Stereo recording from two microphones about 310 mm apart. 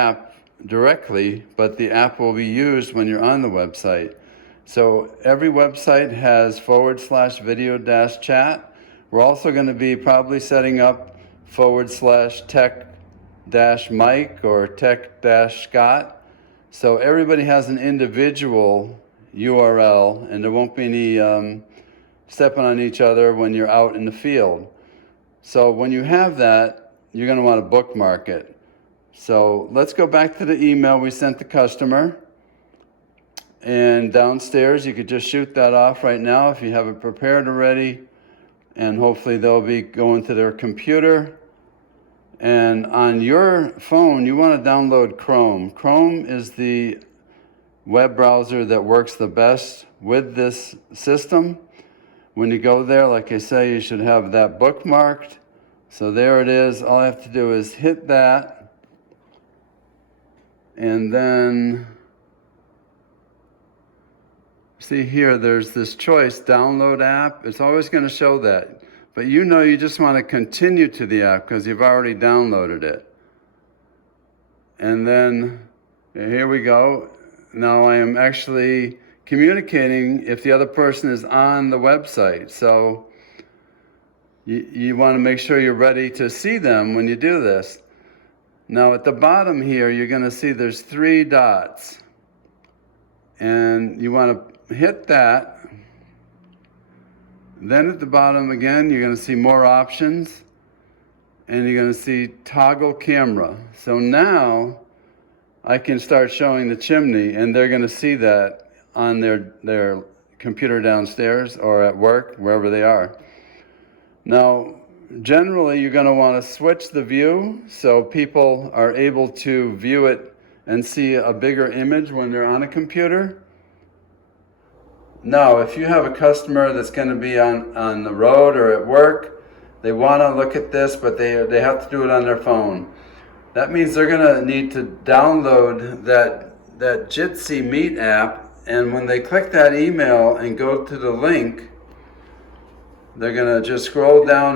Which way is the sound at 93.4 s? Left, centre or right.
Right.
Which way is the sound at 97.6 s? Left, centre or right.
Right.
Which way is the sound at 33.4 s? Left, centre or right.
Right.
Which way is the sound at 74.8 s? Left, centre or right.
Right.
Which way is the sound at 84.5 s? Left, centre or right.
Right.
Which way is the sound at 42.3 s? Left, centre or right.
Right.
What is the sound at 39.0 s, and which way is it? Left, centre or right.
Speech, right.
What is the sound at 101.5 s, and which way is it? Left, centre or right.
Speech, right.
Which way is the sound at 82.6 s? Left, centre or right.
Right.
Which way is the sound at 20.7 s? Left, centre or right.
Right.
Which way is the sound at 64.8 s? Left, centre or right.
Right.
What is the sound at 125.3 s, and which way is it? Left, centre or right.
Speech, centre.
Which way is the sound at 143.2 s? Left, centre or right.
Centre.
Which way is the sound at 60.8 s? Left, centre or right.
Right.